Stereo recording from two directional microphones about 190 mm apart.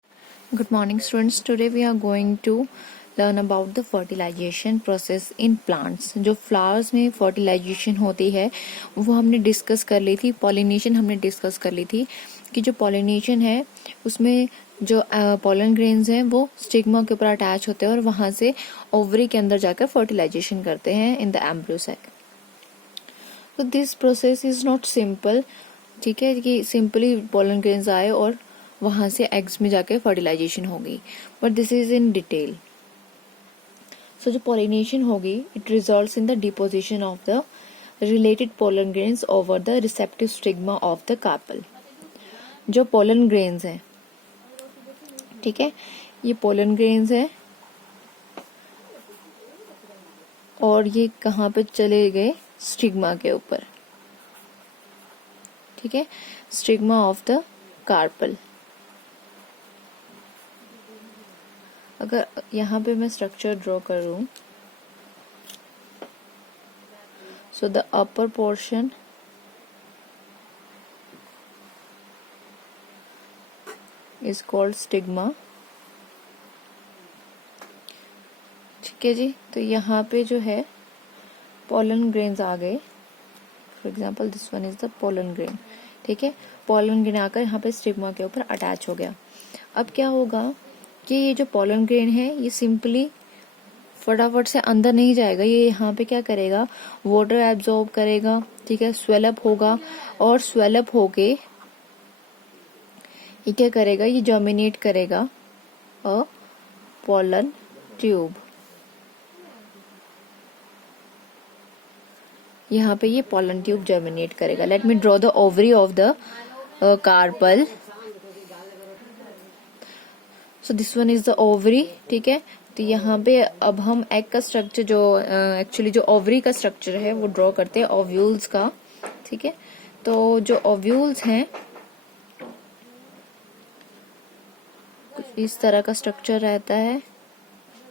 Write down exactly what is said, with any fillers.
Good morning students. Today we are going to learn about the fertilization process in plants. जो flowers में fertilization होती है वो हमने डिस्कस कर ली थी. pollination हमने डिस्कस कर ली थी कि जो pollination है उसमें जो pollen grains हैं वो स्टिग्मा के ऊपर अटैच होते हैं और वहाँ से ओवरी के अंदर जाकर fertilization करते हैं in the embryo sac. So this process is not simple. ठीक है कि simply pollen grains आए और वहां से एग्स में जाके फर्टिलाइजेशन होगी, but this is in detail. सो जो पॉलिनेशन होगी it results in the deposition of the related pollen grains over the receptive stigma of the carpel. जो पोलन ग्रेन्स हैं, ठीक है, ये पोलन ग्रेन्स हैं और ये कहाँ पे चले गए? स्टिग्मा के ऊपर. ठीक है, स्टिग्मा ऑफ द कार्पल. अगर यहाँ पे मैं स्ट्रक्चर ड्रॉ करूं, so the upper portion is called stigma. ठीक है जी. तो यहाँ पे जो है पोलन ग्रेन्स आ गए. For example this one is the pollen grain. ठीक है, पोलन ग्रेन आकर यहाँ पे स्टिग्मा के ऊपर अटैच हो गया. अब क्या होगा कि ये जो पोलन ग्रेन है ये सिंपली फटाफट से अंदर नहीं जाएगा. ये यहाँ पे क्या करेगा? वाटर एब्जॉर्ब करेगा. ठीक है, स्वेलअप होगा और स्वेलअप होके ये क्या करेगा? ये जर्मिनेट करेगा अ पोलन ट्यूब. यहाँ पे ये पोलन ट्यूब जर्मिनेट करेगा. Let me draw the ovary of the carpel. So this one is the ovary. ठीक है, तो यहाँ पे अब हम एग का स्ट्रक्चर जो एक्चुअली uh, जो ओवरी का स्ट्रक्चर है वो ड्रॉ करते हैं ओव्यूल्स का. ठीक है, तो जो ओव्यूल्स हैं इस तरह का स्ट्रक्चर रहता है.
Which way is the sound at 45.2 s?
35° left (ahead or behind).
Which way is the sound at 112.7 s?
50° left (ahead or behind).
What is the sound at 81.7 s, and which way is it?
Speech, 35° left (ahead or behind).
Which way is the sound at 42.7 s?
35° left (ahead or behind).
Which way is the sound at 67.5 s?
40° left (ahead or behind).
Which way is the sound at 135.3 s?
45° left (ahead or behind).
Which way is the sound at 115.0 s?
45° left (ahead or behind).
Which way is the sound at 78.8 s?
45° left (ahead or behind).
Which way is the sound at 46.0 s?
35° left (ahead or behind).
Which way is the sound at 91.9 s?
45° left (ahead or behind).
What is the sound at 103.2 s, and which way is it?
A woman's voice, 45° left (ahead or behind).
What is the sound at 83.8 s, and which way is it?
A woman's voice, 40° left (ahead or behind).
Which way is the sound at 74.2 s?
40° left (ahead or behind).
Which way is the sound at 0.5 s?
50° left (ahead or behind).